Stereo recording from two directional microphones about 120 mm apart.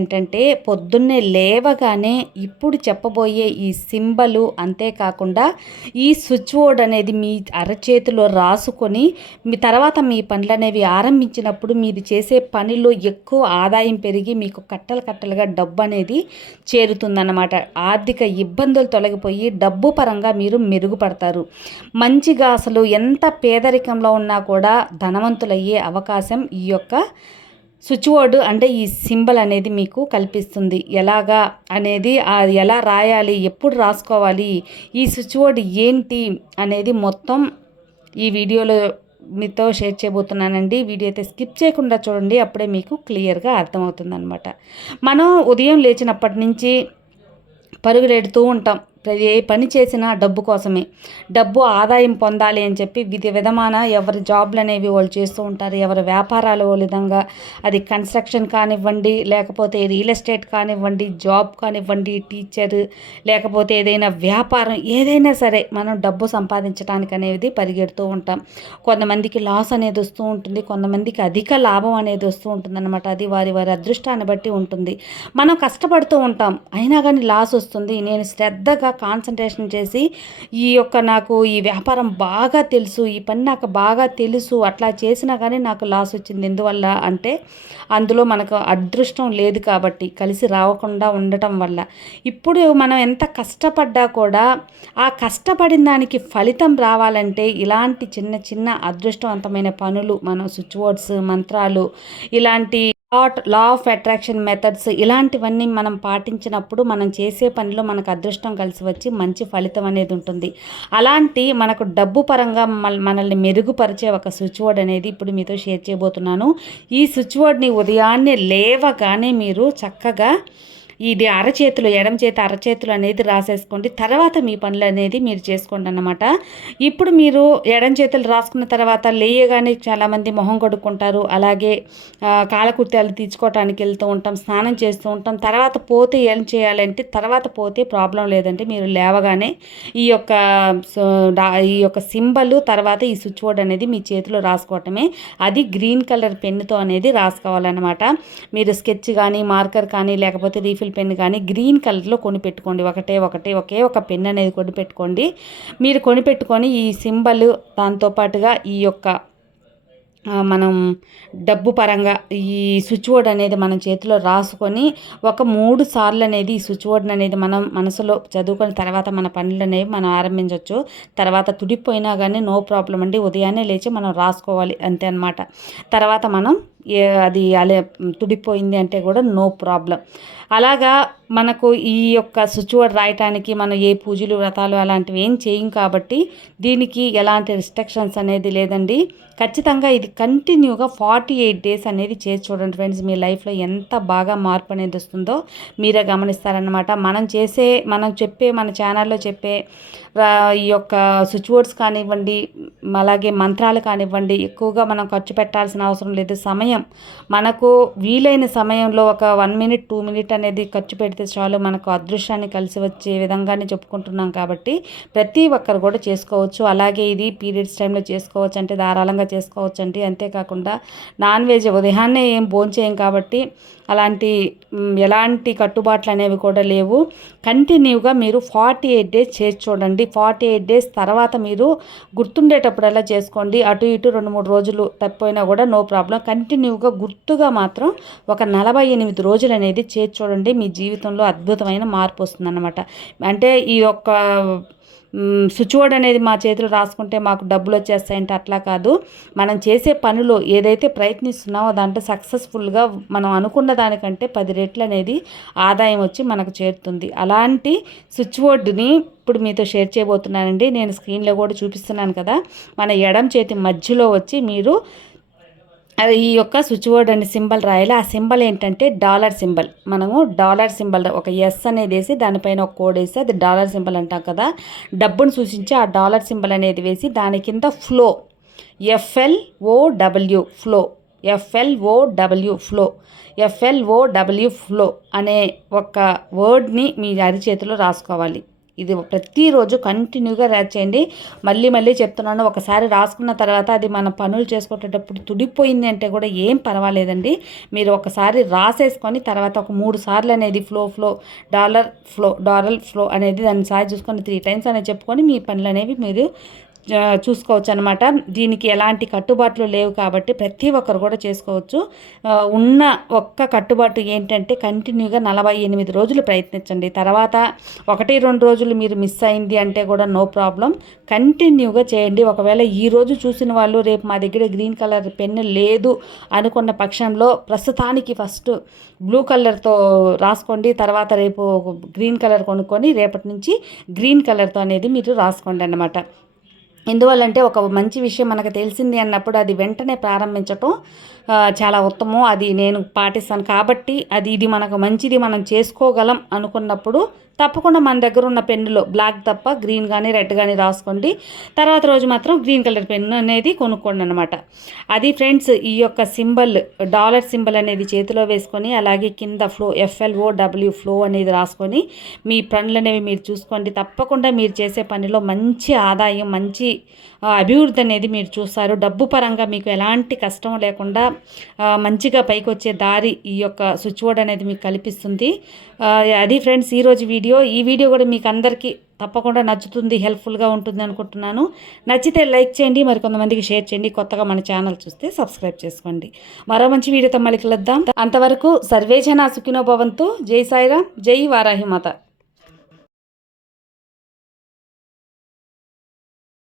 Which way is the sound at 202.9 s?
50° right (ahead or behind).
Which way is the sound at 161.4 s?
65° right (ahead or behind).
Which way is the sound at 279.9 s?
45° right (ahead or behind).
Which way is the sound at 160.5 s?
45° right (ahead or behind).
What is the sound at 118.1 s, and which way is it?
Speech, 65° right (ahead or behind).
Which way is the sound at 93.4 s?
45° right (ahead or behind).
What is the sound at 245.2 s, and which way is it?
Speech, 35° right (ahead or behind).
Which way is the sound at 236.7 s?
30° right (ahead or behind).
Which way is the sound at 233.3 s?
40° right (ahead or behind).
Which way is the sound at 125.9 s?
50° right (ahead or behind).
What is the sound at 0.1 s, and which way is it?
A woman's voice, 45° right (ahead or behind).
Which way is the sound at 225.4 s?
40° right (ahead or behind).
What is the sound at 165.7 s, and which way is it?
A woman's voice, 40° right (ahead or behind).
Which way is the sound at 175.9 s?
45° right (ahead or behind).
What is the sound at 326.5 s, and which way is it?
Speech, 50° right (ahead or behind).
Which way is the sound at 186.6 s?
40° right (ahead or behind).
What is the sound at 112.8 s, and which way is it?
Speech, 55° right (ahead or behind).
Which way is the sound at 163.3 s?
40° right (ahead or behind).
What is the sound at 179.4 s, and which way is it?
A woman's voice, 45° right (ahead or behind).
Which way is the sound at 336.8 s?
35° right (ahead or behind).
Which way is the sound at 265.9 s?
55° right (ahead or behind).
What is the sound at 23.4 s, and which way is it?
A woman's voice, 40° right (ahead or behind).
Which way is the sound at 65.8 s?
35° right (ahead or behind).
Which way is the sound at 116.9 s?
45° right (ahead or behind).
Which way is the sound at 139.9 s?
55° right (ahead or behind).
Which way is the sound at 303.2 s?
45° right (ahead or behind).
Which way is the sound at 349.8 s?
40° right (ahead or behind).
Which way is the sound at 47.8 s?
45° right (ahead or behind).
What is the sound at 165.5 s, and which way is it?
A woman's voice, 20° right (ahead or behind).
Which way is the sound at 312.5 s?
35° right (ahead or behind).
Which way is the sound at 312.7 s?
50° right (ahead or behind).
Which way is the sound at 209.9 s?
45° right (ahead or behind).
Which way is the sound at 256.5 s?
45° right (ahead or behind).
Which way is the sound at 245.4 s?
60° right (ahead or behind).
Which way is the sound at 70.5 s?
40° right (ahead or behind).